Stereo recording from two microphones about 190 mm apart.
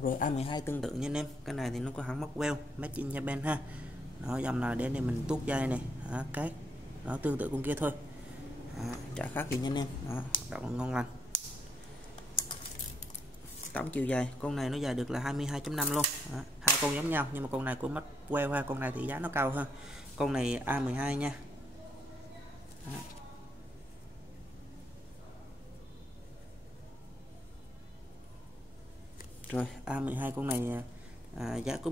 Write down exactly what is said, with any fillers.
Rồi A mười hai tương tự như anh em, cái này thì nó có hãng Maxwell made in Japan ha. Đó, dòng nào đến thì mình tuốt dây này, đó, cát nó tương tự con kia thôi, đó, chả khác gì nha anh em. Đó, động ngon lành. Tổng chiều dài con này nó dài được là hai mươi hai chấm năm luôn. Đó, hai con giống nhau nhưng mà con này của Maxwell ha, con này thì giá nó cao hơn. Con này A mười hai nha. Đó. Rồi A mười hai con này à, giá của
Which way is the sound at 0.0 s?
45° left (ahead or behind).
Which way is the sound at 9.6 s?
20° left (ahead or behind).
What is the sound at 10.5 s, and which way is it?
Speech, 5° right (ahead or behind).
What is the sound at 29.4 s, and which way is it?
Speech, 5° left (ahead or behind).